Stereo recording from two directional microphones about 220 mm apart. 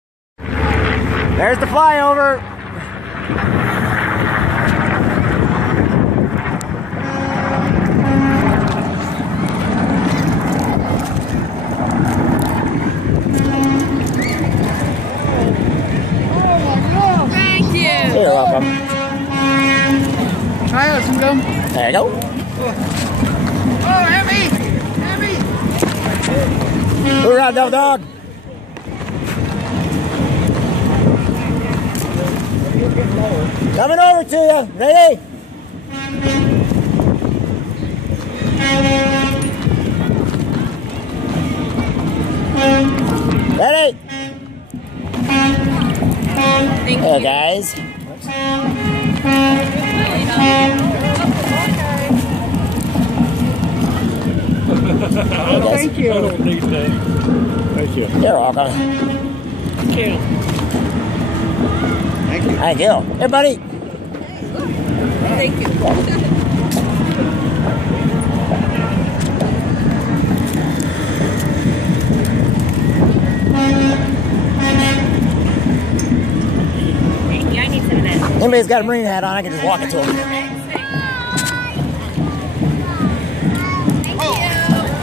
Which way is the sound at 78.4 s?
15° left (ahead or behind).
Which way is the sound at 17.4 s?
30° left (ahead or behind).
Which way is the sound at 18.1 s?
25° left (ahead or behind).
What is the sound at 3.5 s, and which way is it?
Vehicle, 10° right (ahead or behind).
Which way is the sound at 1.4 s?
Centre (ahead or behind).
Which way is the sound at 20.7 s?
15° left (ahead or behind).